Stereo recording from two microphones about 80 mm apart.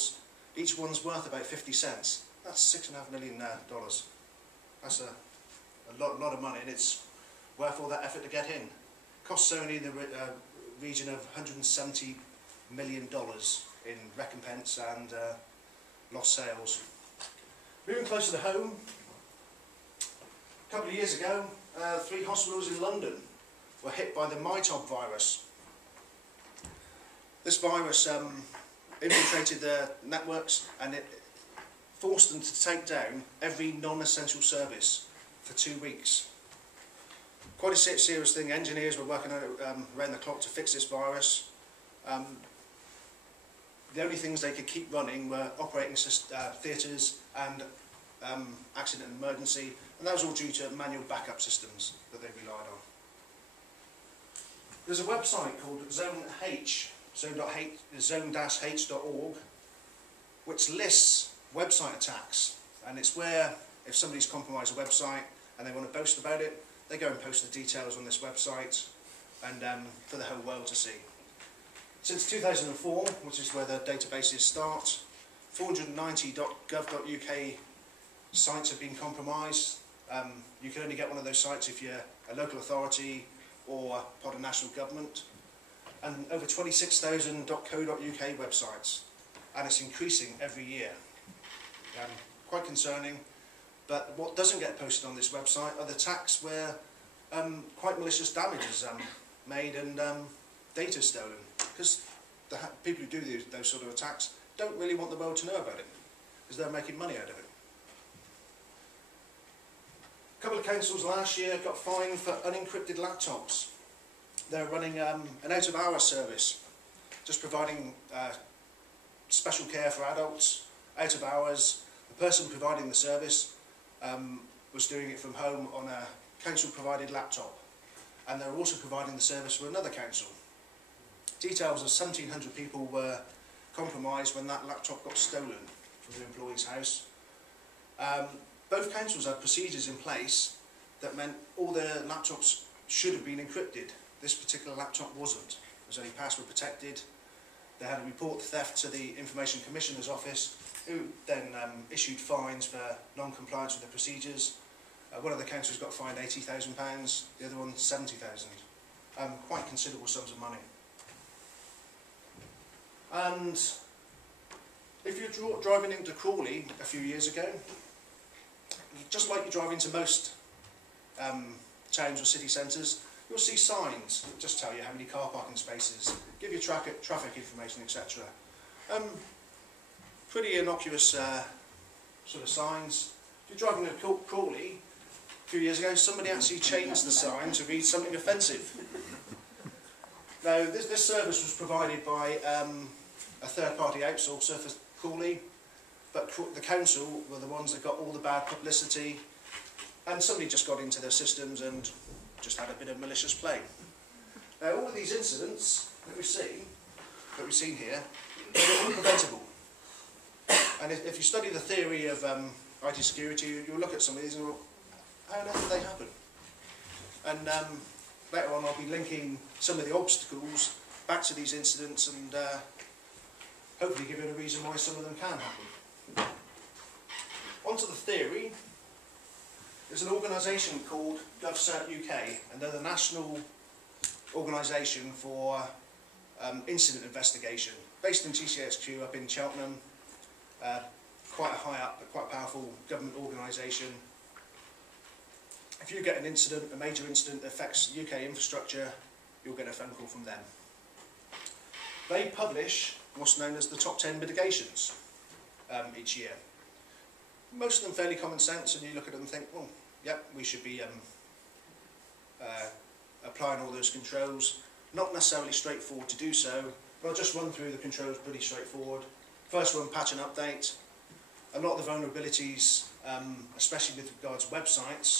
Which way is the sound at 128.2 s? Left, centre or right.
Centre.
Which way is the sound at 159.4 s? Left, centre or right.
Centre.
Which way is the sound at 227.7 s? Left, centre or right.
Centre.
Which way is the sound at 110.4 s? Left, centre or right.
Centre.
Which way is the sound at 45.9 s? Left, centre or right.
Centre.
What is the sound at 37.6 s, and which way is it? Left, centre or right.
Speech, centre.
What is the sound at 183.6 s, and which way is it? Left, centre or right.
A man's voice, centre.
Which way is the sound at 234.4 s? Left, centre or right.
Centre.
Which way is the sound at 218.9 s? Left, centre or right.
Centre.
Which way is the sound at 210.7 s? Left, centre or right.
Centre.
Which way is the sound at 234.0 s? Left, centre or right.
Centre.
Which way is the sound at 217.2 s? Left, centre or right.
Centre.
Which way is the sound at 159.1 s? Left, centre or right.
Centre.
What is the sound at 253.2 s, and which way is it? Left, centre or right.
Speech, centre.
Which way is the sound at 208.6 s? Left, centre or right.
Centre.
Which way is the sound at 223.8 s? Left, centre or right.
Centre.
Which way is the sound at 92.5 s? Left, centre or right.
Centre.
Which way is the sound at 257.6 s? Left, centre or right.
Centre.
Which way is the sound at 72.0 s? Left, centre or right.
Centre.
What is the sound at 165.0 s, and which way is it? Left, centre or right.
A man's voice, centre.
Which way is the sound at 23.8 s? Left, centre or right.
Centre.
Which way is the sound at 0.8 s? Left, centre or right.
Centre.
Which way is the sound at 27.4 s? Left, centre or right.
Centre.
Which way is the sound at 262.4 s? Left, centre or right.
Centre.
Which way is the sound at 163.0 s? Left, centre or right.
Centre.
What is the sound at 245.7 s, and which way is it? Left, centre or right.
Speech, centre.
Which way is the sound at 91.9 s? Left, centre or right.
Centre.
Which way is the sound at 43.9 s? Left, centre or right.
Centre.